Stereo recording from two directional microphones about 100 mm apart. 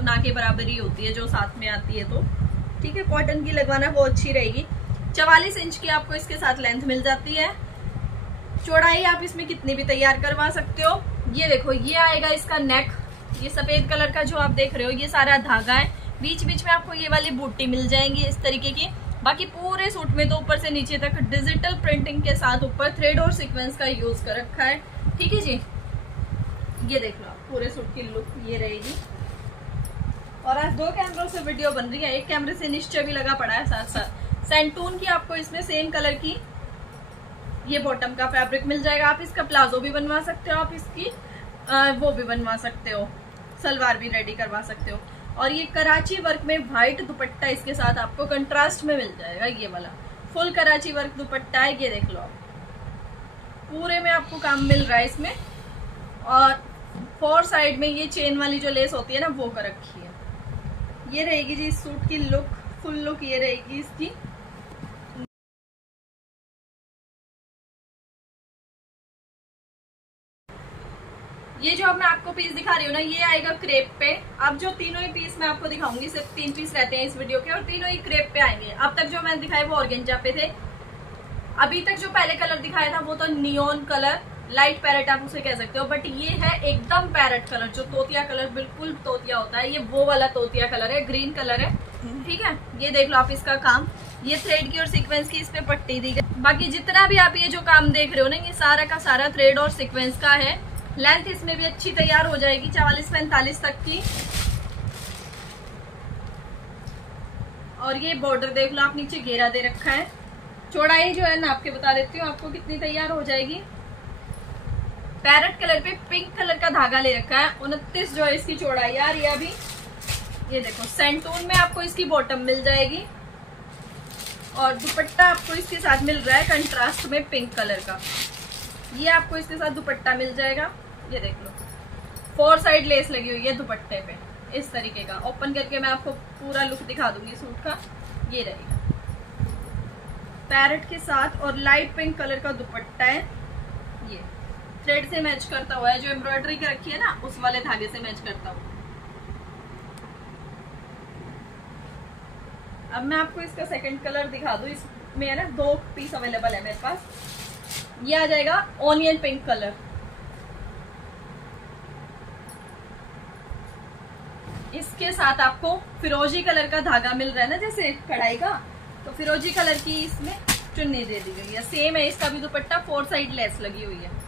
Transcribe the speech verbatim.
ना के बराबर ही होती है जो साथ में आती है। तो ठीक है, कॉटन की लगवाना वो अच्छी रहेगी। चवालीस इंच की आपको इसके साथ लेंथ मिल जाती है। चौड़ाई आप इसमें कितनी भी तैयार करवा सकते हो। ये देखो, ये आएगा इसका नेक। ये सफेद कलर का जो आप देख रहे हो ये सारा धागा है। बीच बीच में आपको ये वाली बूटी मिल जाएंगी इस तरीके की। बाकी पूरे सूट में तो ऊपर से नीचे तक डिजिटल प्रिंटिंग के साथ ऊपर थ्रेड और सीक्वेंस का यूज कर रखा है। ठीक है जी, ये देख लो पूरे सूट की लुक ये रहेगी। और आज दो कैमरों से वीडियो बन रही है, एक कैमरे से निश्चय भी लगा पड़ा है साथ साथ। सैंटून की आपको इसमें सेम कलर की ये बॉटम का फैब्रिक मिल जाएगा। आप इसका प्लाजो भी बनवा सकते हो, आप इसकी आ, वो भी बनवा सकते हो, सलवार भी रेडी करवा सकते हो। और ये कराची वर्क में व्हाइट दुपट्टा इसके साथ आपको कंट्रास्ट में मिल जाएगा। ये वाला फुल कराची वर्क दुपट्टा है, ये देख लो आप, पूरे में आपको काम मिल रहा है इसमें। और फोर साइड में ये चेन वाली जो लेस होती है ना वो कर रखी है। ये रहेगी जी इस सूट की लुक, फुल लुक ये रहेगी इसकी। ये जो अब मैं आपको पीस दिखा रही हूँ ना ये आएगा क्रेप पे। अब जो तीनों ही पीस मैं आपको दिखाऊंगी, सिर्फ तीन पीस रहते हैं इस वीडियो के और तीनों ही क्रेप पे आएंगे। अब तक जो मैंने दिखाए वो ऑर्गेंजा पे थे। अभी तक जो पहले कलर दिखाया था वो तो नियॉन कलर, लाइट पैरेट आप उसे कह सकते हो, बट ये है एकदम पैरेट कलर, जो तोतिया कलर बिल्कुल तोतिया होता है, ये वो वाला तोतिया कलर है, ग्रीन कलर है। ठीक है, ये देख लो आप इसका काम, ये थ्रेड की और सीक्वेंस की इस पे पट्टी दी गई। बाकी जितना भी आप ये जो काम देख रहे हो ना ये सारा का सारा थ्रेड और सीक्वेंस का है। लेंथ इसमें भी अच्छी तैयार हो जाएगी चवालीस पैंतालीस तक की। और ये बॉर्डर देख लो आप, नीचे घेरा दे रखा है। चौड़ाई जो है ना आपके बता देती हूँ आपको कितनी तैयार हो जाएगी। पैरेट कलर पे पिंक कलर का धागा ले रखा है, उनतीस जो है इसकी चौड़ाई आ रही है अभी। ये देखो सैंटून में आपको इसकी बॉटम मिल जाएगी और दुपट्टा आपको इसके साथ मिल रहा है कंट्रास्ट में पिंक कलर का। ये आपको इसके साथ दुपट्टा मिल जाएगा। ये देख लो फोर साइड लेस लगी हुई है दुपट्टे पे इस तरीके का। ओपन करके मैं आपको पूरा लुक दिखा दूंगी सूट का। ये रहेगा पैरेट के साथ और लाइट पिंक कलर का दुपट्टा है। ये थ्रेड से मैच करता हुआ है, जो एम्ब्रॉयडरी की रखी है ना उस वाले धागे से मैच करता हुआ। अब मैं आपको इसका सेकंड कलर दिखा दूं। इसमें है ना दो पीस अवेलेबल है मेरे पास। ये आ जाएगा ऑनियन पिंक कलर। इसके साथ आपको फिरोजी कलर का धागा मिल रहा है ना जैसे कढ़ाई का, तो फिरोजी कलर की इसमें चुन्नी दे दी गई है। सेम है इसका भी दुपट्टा, फोर साइड लेस लगी हुई है।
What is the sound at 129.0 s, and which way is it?
A woman's voice, 15° left (ahead or behind).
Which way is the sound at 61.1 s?
20° left (ahead or behind).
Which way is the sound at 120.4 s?
15° left (ahead or behind).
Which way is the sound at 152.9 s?
10° left (ahead or behind).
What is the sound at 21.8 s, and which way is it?
A woman's voice, 5° left (ahead or behind).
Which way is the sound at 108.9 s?
20° left (ahead or behind).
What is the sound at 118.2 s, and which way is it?
A woman's voice, 25° left (ahead or behind).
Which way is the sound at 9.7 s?
15° left (ahead or behind).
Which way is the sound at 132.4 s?
20° left (ahead or behind).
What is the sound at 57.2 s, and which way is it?
A woman's voice, 20° left (ahead or behind).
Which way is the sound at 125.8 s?
15° left (ahead or behind).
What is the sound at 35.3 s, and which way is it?
A woman's voice, 20° left (ahead or behind).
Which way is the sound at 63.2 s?
20° left (ahead or behind).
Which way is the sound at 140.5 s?
20° left (ahead or behind).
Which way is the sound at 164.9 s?
15° left (ahead or behind).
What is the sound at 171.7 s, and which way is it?
A woman's voice, 20° left (ahead or behind).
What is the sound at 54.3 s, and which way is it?
Speech, 5° right (ahead or behind).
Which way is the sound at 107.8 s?
20° left (ahead or behind).